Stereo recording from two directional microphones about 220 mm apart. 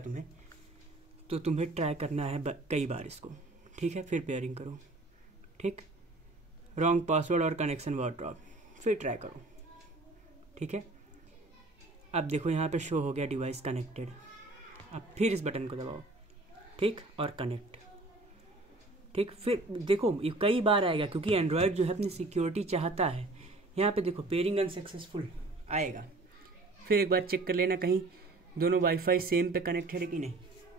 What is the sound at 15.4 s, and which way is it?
Speech, 25° right (ahead or behind).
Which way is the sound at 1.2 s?
30° right (ahead or behind).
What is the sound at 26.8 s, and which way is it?
Speech, 45° right (ahead or behind).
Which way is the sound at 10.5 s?
30° right (ahead or behind).